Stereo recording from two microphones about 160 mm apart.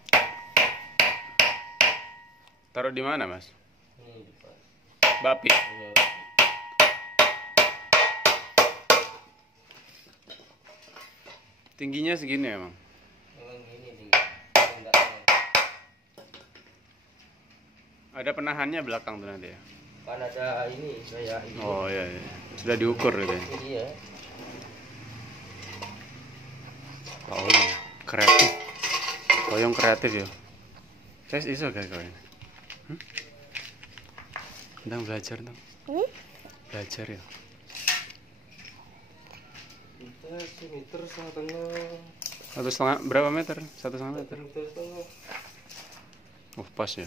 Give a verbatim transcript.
Taruh di mana, Mas? Ini di bapis. Ini. Tingginya segini emang? Emang gini tinggi. Ada penahannya belakang tuh nanti ya? Kan ada ini kayak ini. Oh iya, iya. Sudah diukur gitu ya? Iya. Oh, kreatif. Koyong kreatif ya. Tes iso gak koyong? Hmm? Ndang belajar dong. Hmm? Belajar ya. Kita semeter setengah. Satu setengah berapa meter? Satu setengah meter. Satu setengah. Oh pas ya.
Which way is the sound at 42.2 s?
5° left (ahead or behind).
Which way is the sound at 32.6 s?
10° right (ahead or behind).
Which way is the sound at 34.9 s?
Centre (ahead or behind).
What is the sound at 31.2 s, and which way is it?
A man's voice, 10° right (ahead or behind).